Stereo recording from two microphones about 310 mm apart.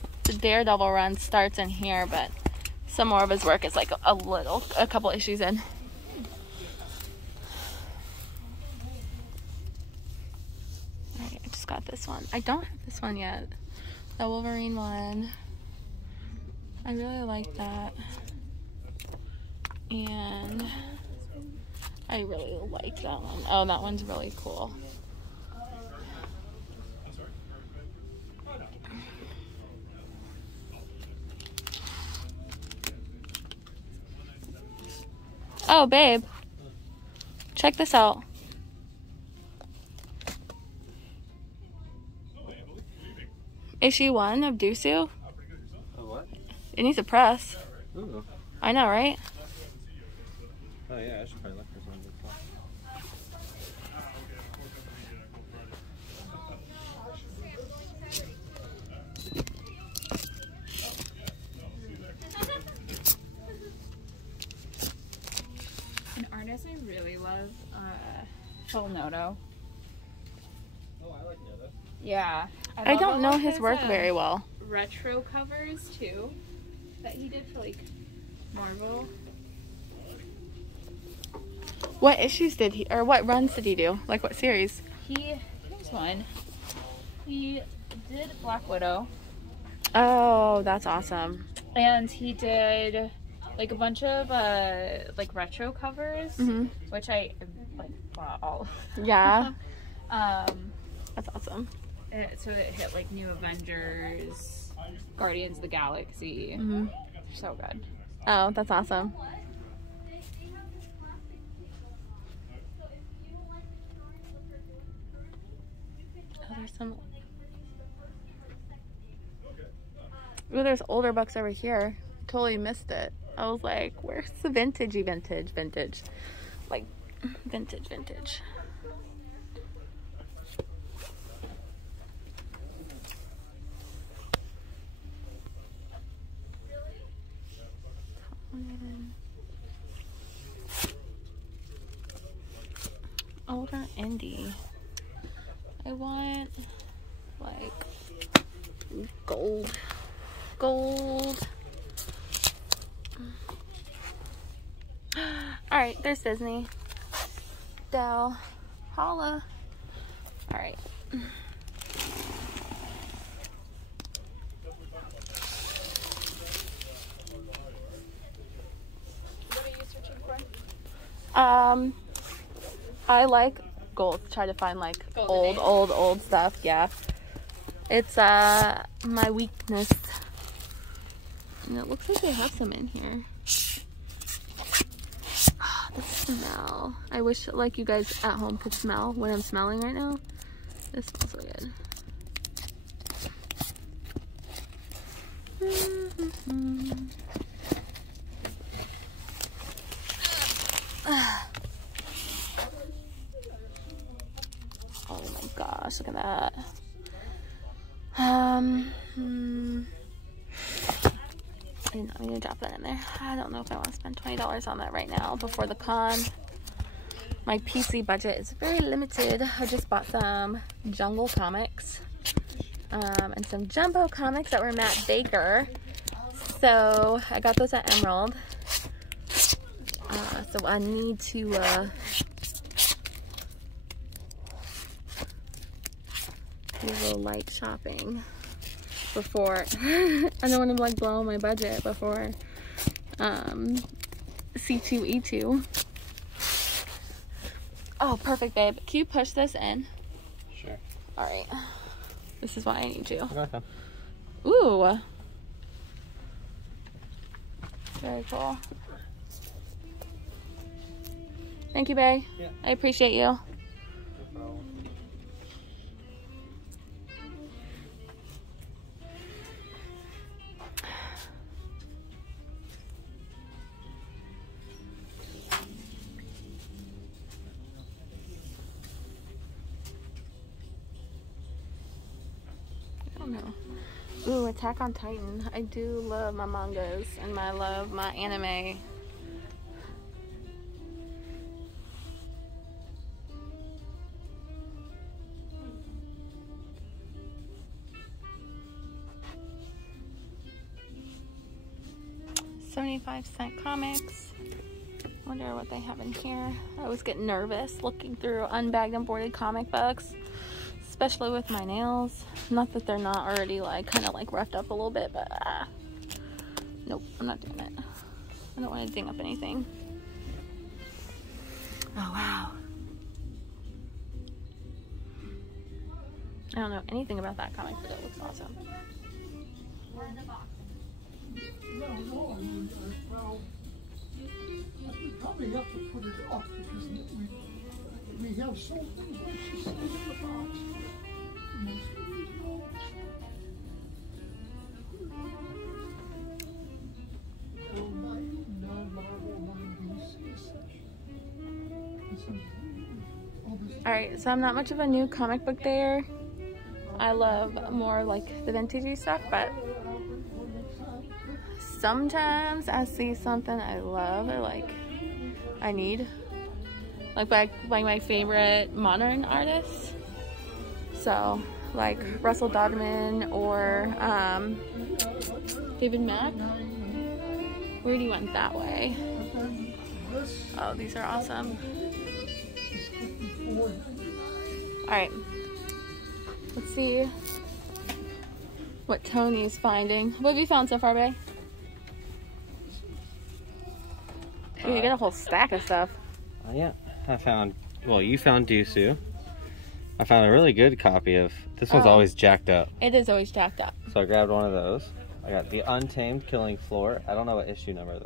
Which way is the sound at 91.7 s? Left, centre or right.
Left.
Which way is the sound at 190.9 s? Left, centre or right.
Centre.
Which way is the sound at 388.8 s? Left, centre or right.
Centre.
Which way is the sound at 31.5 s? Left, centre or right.
Centre.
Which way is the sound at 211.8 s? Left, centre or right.
Centre.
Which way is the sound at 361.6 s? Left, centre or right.
Centre.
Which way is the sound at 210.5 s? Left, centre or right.
Centre.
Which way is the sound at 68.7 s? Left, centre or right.
Centre.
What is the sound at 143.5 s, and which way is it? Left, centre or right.
Speech, centre.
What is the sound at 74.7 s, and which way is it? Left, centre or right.
A woman's voice, right.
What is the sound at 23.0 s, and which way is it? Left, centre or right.
Speech, centre.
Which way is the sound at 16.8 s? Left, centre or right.
Centre.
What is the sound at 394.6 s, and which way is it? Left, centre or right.
A woman's voice, centre.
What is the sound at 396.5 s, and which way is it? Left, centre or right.
Speech, left.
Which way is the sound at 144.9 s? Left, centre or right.
Centre.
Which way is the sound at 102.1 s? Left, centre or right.
Right.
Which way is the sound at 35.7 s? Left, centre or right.
Centre.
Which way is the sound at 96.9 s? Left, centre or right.
Centre.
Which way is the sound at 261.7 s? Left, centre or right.
Centre.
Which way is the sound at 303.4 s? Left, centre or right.
Centre.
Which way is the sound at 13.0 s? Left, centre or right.
Centre.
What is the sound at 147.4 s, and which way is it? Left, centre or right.
Speech, centre.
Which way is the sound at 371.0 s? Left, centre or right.
Centre.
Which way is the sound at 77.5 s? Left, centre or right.
Right.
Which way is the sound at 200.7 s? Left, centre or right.
Centre.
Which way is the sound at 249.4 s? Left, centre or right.
Right.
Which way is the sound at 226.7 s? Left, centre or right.
Centre.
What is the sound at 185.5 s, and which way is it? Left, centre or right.
Speech, centre.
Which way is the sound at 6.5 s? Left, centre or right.
Centre.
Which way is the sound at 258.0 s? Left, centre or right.
Centre.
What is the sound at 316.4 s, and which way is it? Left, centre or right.
Music, centre.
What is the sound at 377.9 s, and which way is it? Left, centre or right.
Speech, centre.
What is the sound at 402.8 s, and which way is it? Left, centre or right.
A woman's voice, centre.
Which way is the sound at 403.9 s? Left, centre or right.
Centre.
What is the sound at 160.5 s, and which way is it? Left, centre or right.
Speech, centre.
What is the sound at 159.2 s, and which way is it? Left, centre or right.
Speech, centre.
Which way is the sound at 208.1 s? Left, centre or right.
Centre.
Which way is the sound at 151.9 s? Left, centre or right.
Centre.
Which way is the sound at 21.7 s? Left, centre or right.
Centre.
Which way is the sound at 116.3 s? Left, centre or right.
Centre.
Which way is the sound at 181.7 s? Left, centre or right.
Centre.